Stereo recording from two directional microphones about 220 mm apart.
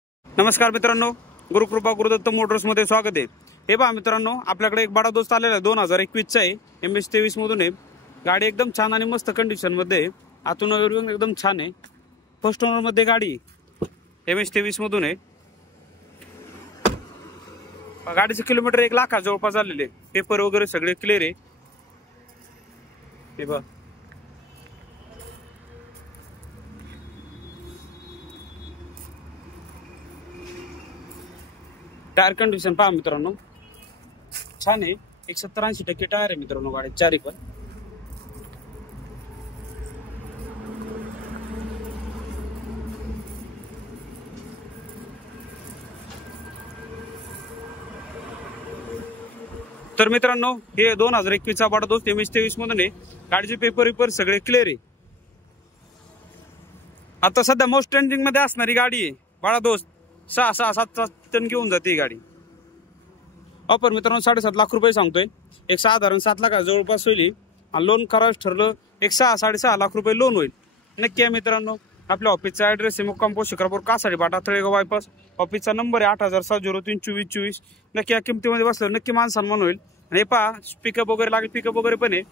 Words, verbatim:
नमस्कार मित्रांनो, गुरुकृपा गुरुदत्त मोटर्स मध्ये स्वागत आहे। हे पहा मित्रांनो, आपल्याकडे एक बडा दोस्त आलेला आहे, दोन हजार एकवीस चा आहे, एम एच तेवीस मधून आहे। गाडी एकदम छान आणि मस्त कंडिशन मध्ये आहे, आतून वरून एकदम छान आहे। फर्स्ट ओनर मध्ये गाडी एम एच तेवीस मधून आहे। गाडीचे किलोमीटर एक लाखा जवळपास झालेले, पेपर वगैरे सगळे क्लिअर आहे। हे पहा, टायर कंडिशन पहा मित्रांनो, छान आहे। एक सत्तर ऐंशी टक्के टायर आहे मित्रांनो गाडी चारी पण। तर मित्रांनो, हे दोन हजार एकवीस चा बडा दोस्त एम एच तेवीस मधून आहे। गाडीचे पेपर विपर सगळे क्लिअर आहे। आता सध्या मोस्ट ट्रेंडिंग मध्ये असणारी गाडी आहे बडा दोस्त, सहा सहा सात सात टन घेऊन जाते गाडी। ऑफर मित्रांनो साडेसात लाख रुपये सांगतोय, एक साधारण सात लाख जवळपास होईल। आणि लोन करायचं ठरलं एक सहा साडेसहा लाख रुपये लोन होईल। नक्की आहे मित्रांनो। आपल्या ऑफिसचा ऍड्रेस आहे मुक्काम post Shikrapur कासाडी Bata Talegaon bypass. ऑफिसचा नंबर आहे आठ हजार सात झिरो तीन चोवीस चोवीस। नक्की या किमतीमध्ये बसलं नक्की मान सन्मान होईल। आणि हे पहा, पिकअप वगैरे लागेल, पिकअप वगैरे पण आहे।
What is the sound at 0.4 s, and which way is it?
A man's voice, 10° left (ahead or behind).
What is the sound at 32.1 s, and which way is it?
Speech, 15° left (ahead or behind).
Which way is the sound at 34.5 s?
15° left (ahead or behind).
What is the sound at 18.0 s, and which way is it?
A man's voice, 10° left (ahead or behind).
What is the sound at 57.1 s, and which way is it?
A man's voice, 10° left (ahead or behind).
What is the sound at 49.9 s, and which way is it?
A man's voice, 5° left (ahead or behind).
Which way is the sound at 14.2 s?
5° left (ahead or behind).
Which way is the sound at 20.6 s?
5° left (ahead or behind).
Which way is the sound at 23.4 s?
10° left (ahead or behind).